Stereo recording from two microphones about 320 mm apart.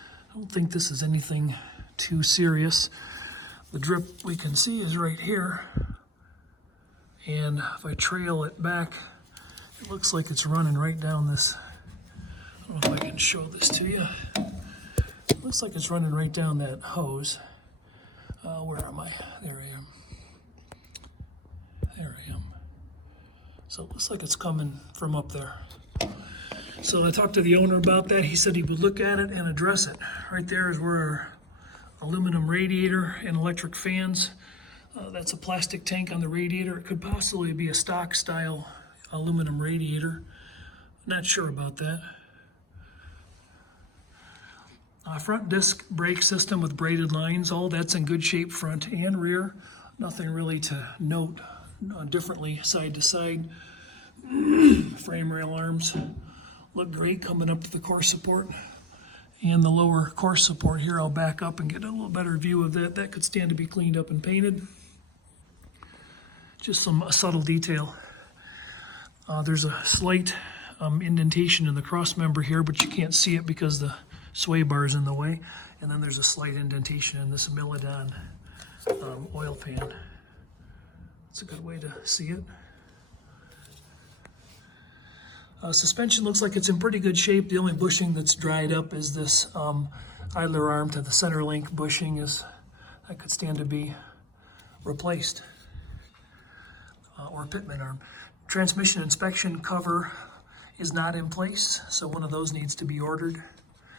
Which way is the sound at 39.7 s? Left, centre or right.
Centre.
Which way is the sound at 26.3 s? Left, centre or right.
Centre.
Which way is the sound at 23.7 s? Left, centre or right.
Right.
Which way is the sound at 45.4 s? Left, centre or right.
Centre.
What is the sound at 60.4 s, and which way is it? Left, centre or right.
Speech, centre.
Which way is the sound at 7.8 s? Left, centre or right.
Centre.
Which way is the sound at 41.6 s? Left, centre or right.
Right.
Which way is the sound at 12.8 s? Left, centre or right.
Centre.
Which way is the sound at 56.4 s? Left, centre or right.
Right.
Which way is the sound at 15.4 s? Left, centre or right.
Centre.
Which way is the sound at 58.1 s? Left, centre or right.
Right.